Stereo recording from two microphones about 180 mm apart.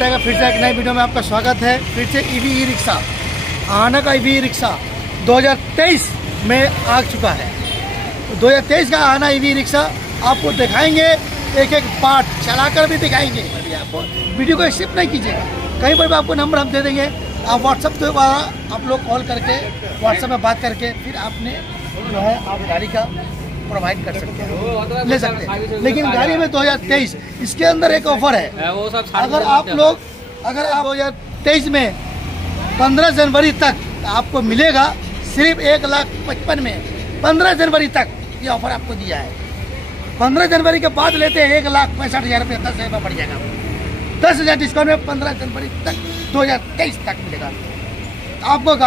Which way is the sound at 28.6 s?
25° right (ahead or behind).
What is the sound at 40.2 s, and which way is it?
A man's voice, 10° right (ahead or behind).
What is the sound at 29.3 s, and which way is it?
A man's voice, centre (ahead or behind).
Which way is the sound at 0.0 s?
10° right (ahead or behind).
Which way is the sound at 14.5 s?
5° right (ahead or behind).